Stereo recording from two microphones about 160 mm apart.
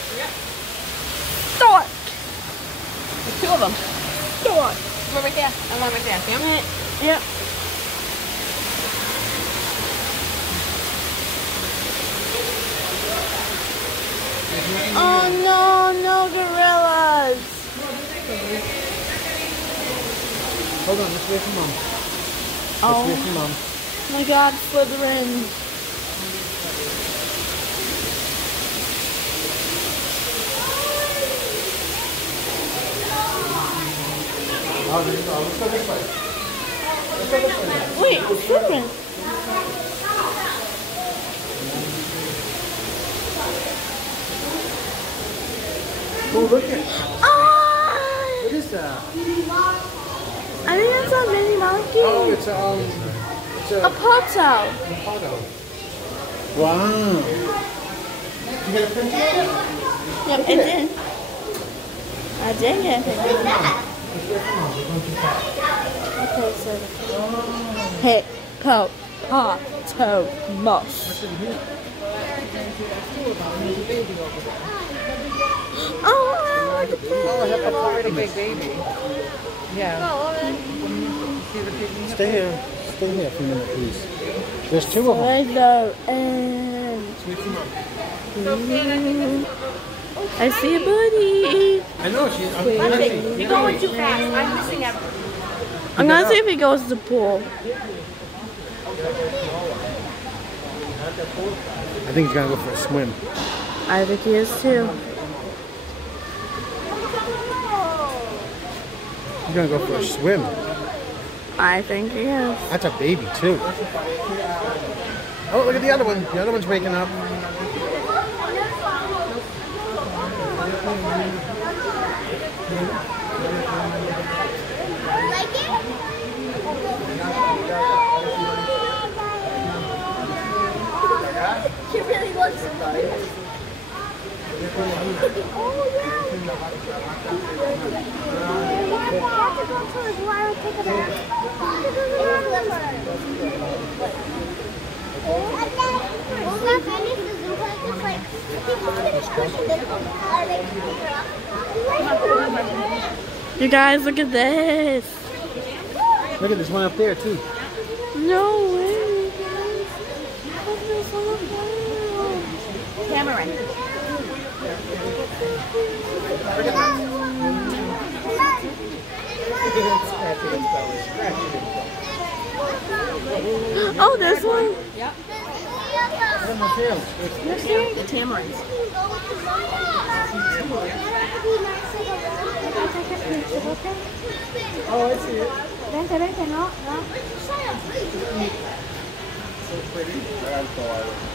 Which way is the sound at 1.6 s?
10° left (ahead or behind).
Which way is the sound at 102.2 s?
10° left (ahead or behind).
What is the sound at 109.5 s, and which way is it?
Speech, 5° left (ahead or behind).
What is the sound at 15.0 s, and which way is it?
Child singing, 35° left (ahead or behind).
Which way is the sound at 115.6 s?
10° left (ahead or behind).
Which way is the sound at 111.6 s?
10° right (ahead or behind).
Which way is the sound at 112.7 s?
5° left (ahead or behind).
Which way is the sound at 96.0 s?
5° left (ahead or behind).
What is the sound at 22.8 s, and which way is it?
Speech, 40° left (ahead or behind).